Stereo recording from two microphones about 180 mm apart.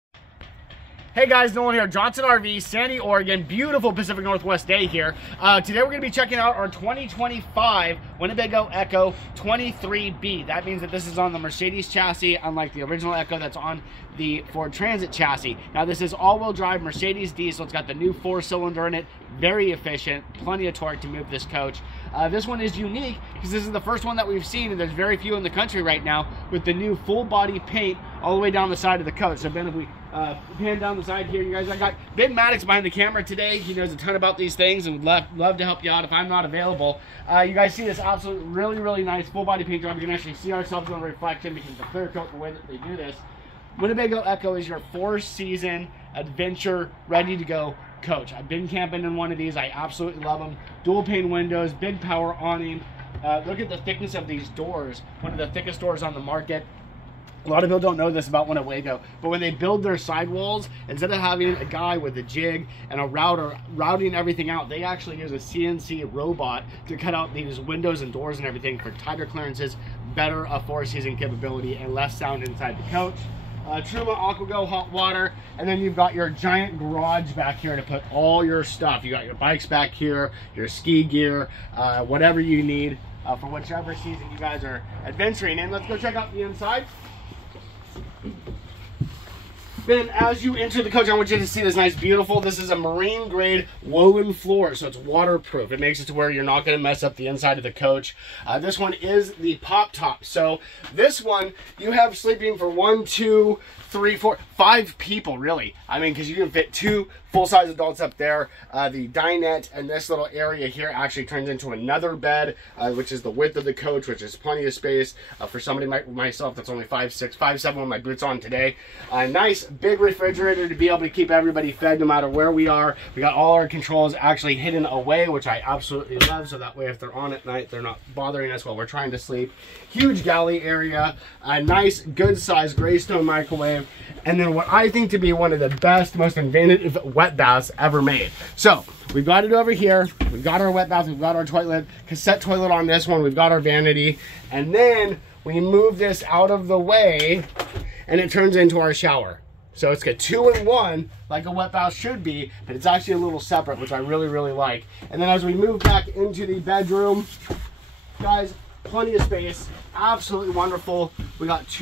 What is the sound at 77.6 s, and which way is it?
Speech, 40° left (ahead or behind).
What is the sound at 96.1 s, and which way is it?
Speech, 50° right (ahead or behind).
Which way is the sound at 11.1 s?
20° left (ahead or behind).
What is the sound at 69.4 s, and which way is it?
Speech, centre (ahead or behind).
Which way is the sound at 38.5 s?
30° right (ahead or behind).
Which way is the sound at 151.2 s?
35° right (ahead or behind).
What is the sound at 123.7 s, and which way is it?
Speech, 70° right (ahead or behind).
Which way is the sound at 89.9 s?
10° right (ahead or behind).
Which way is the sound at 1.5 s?
15° left (ahead or behind).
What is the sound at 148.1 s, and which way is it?
Speech, 80° right.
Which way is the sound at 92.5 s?
40° right (ahead or behind).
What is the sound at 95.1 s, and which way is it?
Speech, 90° right.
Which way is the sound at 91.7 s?
40° right (ahead or behind).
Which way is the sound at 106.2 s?
15° right (ahead or behind).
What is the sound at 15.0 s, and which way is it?
Speech, 5° left (ahead or behind).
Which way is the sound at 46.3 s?
Centre (ahead or behind).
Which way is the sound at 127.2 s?
10° right (ahead or behind).